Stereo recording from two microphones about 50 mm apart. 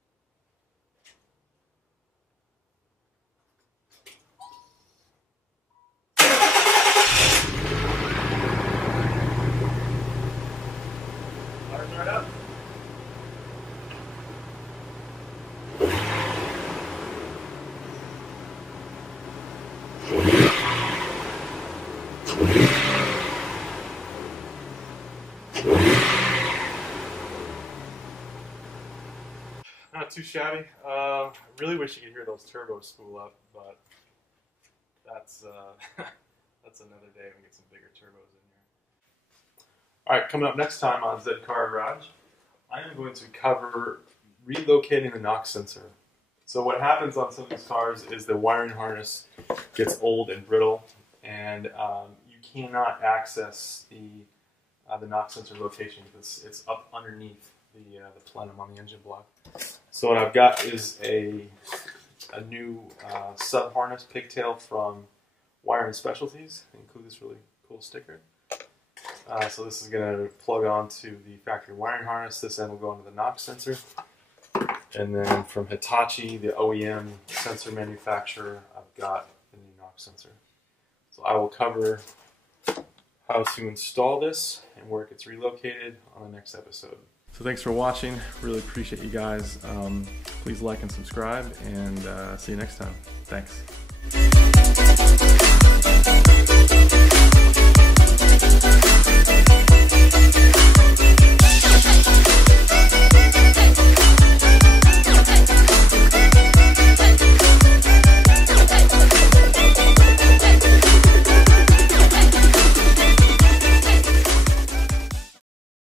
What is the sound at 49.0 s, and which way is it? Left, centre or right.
Speech, left.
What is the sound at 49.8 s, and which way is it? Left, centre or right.
Speech, left.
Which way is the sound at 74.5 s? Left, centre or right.
Left.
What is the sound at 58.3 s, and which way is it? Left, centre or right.
Speech, left.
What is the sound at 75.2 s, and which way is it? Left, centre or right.
Speech, left.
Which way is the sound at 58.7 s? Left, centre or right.
Left.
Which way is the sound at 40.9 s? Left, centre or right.
Centre.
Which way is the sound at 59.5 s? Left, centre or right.
Left.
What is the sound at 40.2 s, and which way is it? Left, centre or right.
Speech, left.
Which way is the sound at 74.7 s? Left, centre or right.
Left.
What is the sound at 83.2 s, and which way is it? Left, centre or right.
Speech, left.